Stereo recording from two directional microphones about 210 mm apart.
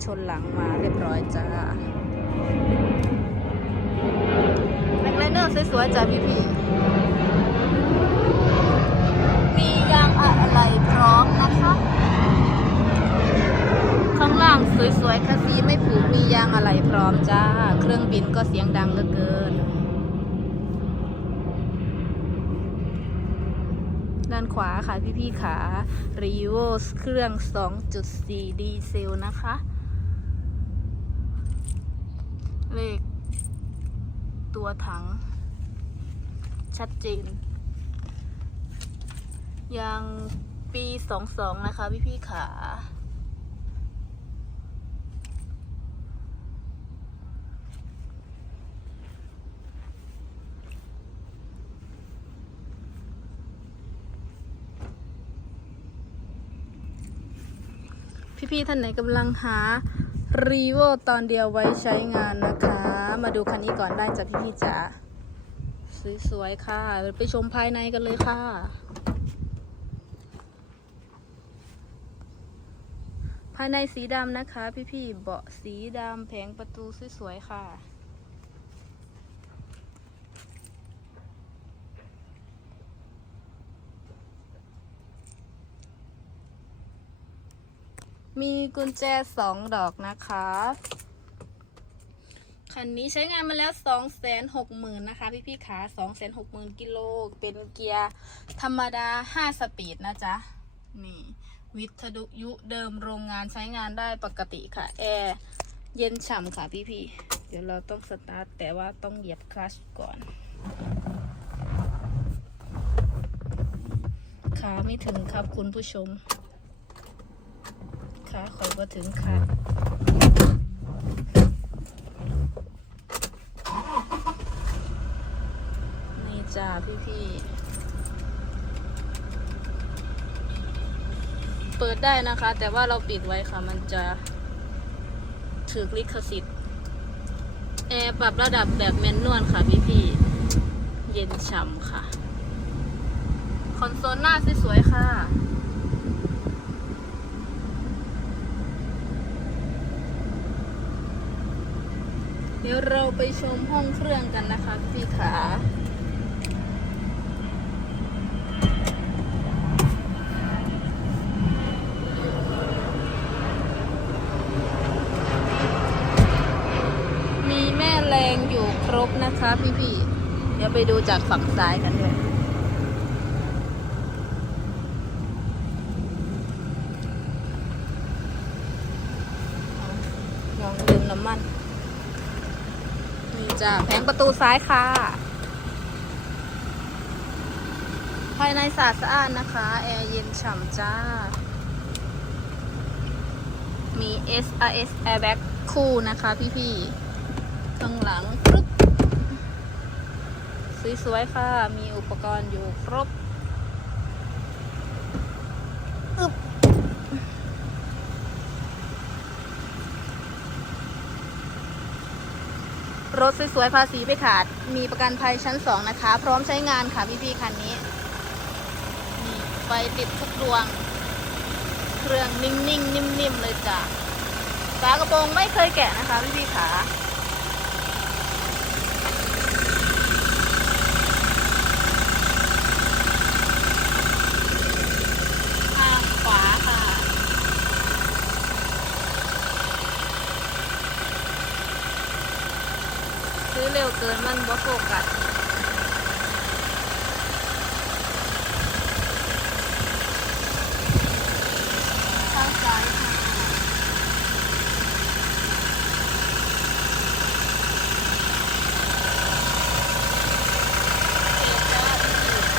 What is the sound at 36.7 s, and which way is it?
Speech, 10° right (ahead or behind).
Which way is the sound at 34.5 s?
10° right (ahead or behind).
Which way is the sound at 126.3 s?
20° left (ahead or behind).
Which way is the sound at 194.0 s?
5° right (ahead or behind).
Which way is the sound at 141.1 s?
25° right (ahead or behind).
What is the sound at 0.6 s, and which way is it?
Speech, 10° right (ahead or behind).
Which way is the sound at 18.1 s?
Centre (ahead or behind).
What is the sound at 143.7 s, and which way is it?
Speech, 5° right (ahead or behind).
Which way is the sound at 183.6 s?
20° right (ahead or behind).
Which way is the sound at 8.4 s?
20° left (ahead or behind).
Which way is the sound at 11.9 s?
Centre (ahead or behind).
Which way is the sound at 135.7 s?
25° right (ahead or behind).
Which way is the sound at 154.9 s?
10° right (ahead or behind).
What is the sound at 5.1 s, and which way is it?
Speech, 10° right (ahead or behind).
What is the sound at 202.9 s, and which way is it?
Speech, centre (ahead or behind).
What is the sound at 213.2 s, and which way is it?
A woman's voice, 10° right (ahead or behind).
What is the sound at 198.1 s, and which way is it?
Chop, 20° right (ahead or behind).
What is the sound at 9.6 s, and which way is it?
Vehicle, 5° left (ahead or behind).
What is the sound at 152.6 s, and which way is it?
Speech, 30° right (ahead or behind).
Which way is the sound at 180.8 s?
5° right (ahead or behind).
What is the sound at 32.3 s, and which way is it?
Keys jangling, 5° right (ahead or behind).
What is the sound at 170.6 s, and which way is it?
A woman's voice, 10° right (ahead or behind).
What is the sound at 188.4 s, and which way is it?
A woman's voice, 5° right (ahead or behind).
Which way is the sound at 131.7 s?
20° right (ahead or behind).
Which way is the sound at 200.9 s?
Centre (ahead or behind).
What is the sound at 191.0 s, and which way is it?
Vehicle, 15° right (ahead or behind).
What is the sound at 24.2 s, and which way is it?
A woman's voice, 5° right (ahead or behind).